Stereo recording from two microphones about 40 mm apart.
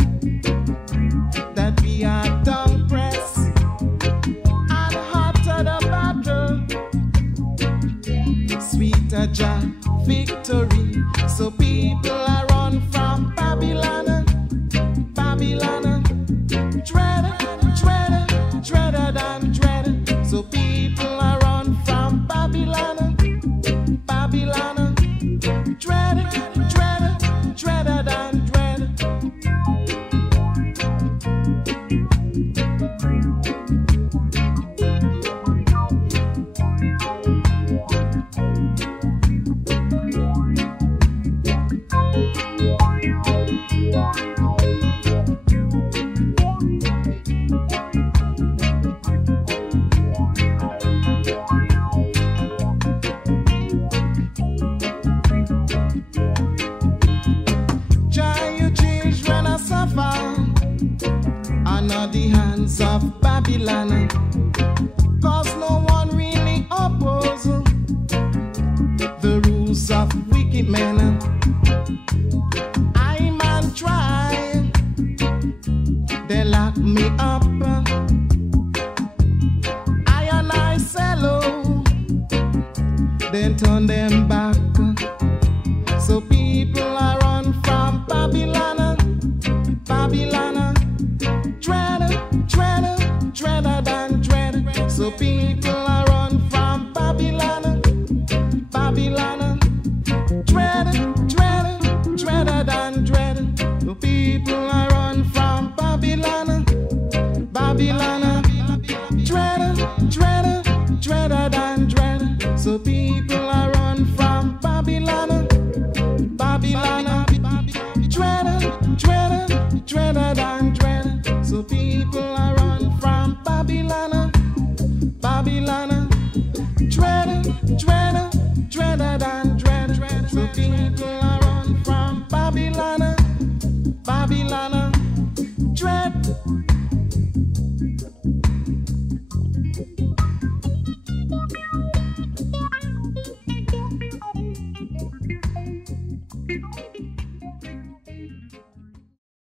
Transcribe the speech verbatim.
that we are tongue pressed and hotter the battle, sweeter Jah victory. So people are run from Babylon, Babylon, dread, dread, dreader than dread. So people are run from Babylon, Babylon, dread, dread, dreader than dread. The hands of Babylon, cause no one really oppose the rules of wicked men. I man try, they lock me up. I and I sell, then turn them back. So people are run from Babylon, Babylon, dread, dread, dreader than dread. So people are run from Babylon, Babylon, dread, dread, dreader than dread. So people are run from Babylon, Babylon, dread, dread, dreader than dread. So people are run from Babylon, Babylon, dread, dread, dreader than dread. So people are run from Babylon, Babylon, dread, dread, dreader than dread. So people are run from Babylon, Babylon, dread.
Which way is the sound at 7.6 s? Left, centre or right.
Centre.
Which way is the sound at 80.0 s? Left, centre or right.
Centre.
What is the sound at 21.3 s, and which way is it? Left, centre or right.
Music, left.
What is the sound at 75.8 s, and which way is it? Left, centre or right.
Music, centre.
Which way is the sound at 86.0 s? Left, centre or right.
Left.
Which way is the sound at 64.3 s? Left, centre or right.
Left.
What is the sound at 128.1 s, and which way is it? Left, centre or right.
Music, left.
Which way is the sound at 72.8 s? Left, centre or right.
Left.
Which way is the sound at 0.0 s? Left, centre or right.
Left.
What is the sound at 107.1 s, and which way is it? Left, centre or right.
Music, centre.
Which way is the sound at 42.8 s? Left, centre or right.
Left.